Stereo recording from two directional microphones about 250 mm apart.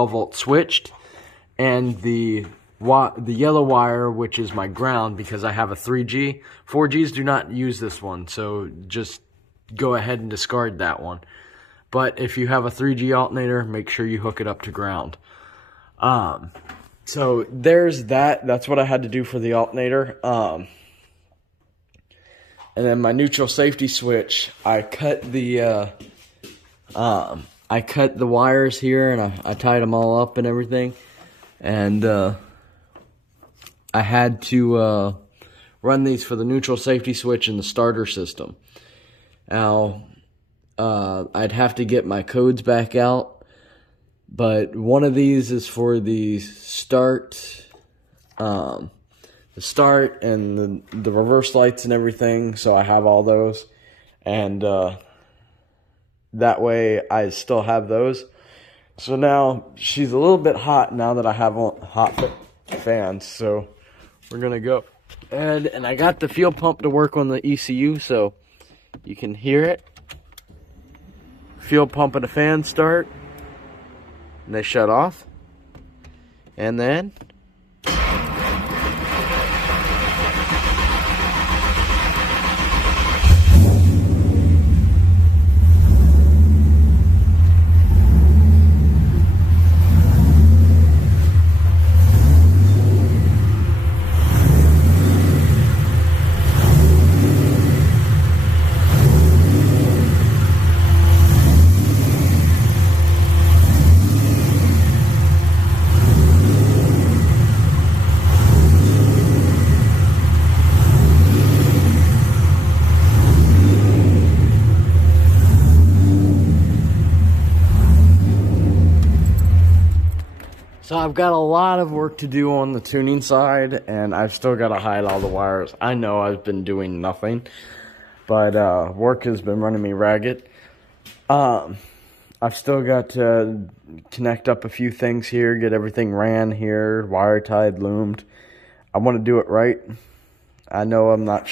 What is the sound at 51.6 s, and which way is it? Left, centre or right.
Speech, right.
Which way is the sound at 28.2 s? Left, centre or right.
Centre.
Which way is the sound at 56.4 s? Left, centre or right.
Centre.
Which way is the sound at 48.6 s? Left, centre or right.
Centre.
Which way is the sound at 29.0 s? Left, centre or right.
Right.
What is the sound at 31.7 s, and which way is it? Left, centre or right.
Speech, centre.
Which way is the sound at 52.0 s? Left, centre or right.
Right.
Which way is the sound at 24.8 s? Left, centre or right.
Centre.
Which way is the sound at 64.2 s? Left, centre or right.
Centre.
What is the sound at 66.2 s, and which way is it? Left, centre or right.
Speech, centre.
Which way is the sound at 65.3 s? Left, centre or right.
Centre.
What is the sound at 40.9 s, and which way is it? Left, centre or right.
Speech, right.